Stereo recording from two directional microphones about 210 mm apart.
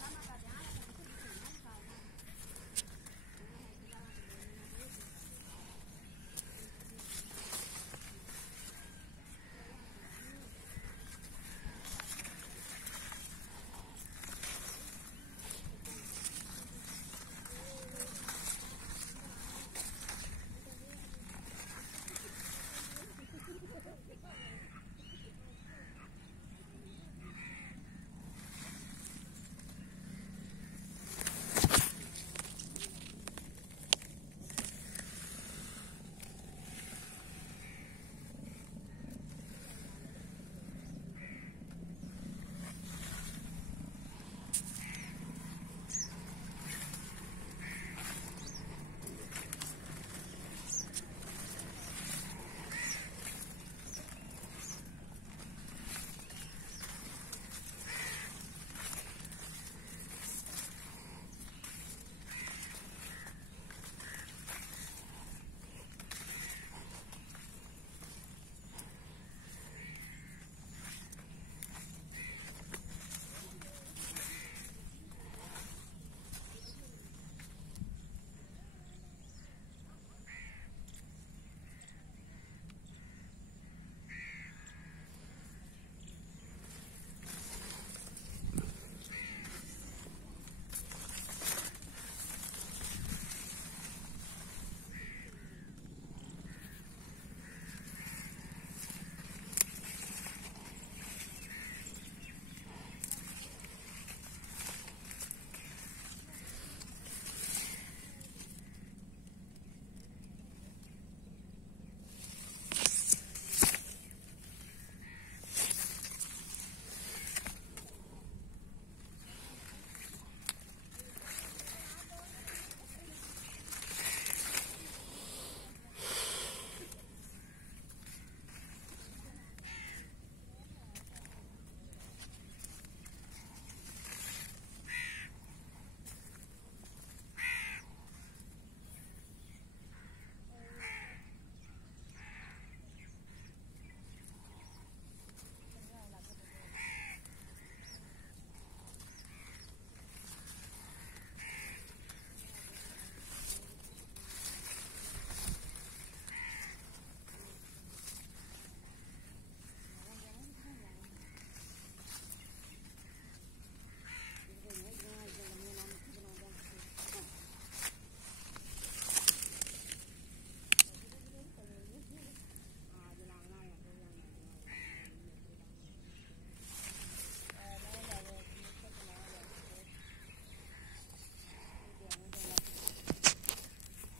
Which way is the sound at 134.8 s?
35° left (ahead or behind).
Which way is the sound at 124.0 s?
5° left (ahead or behind).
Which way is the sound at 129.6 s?
30° left (ahead or behind).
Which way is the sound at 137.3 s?
35° left (ahead or behind).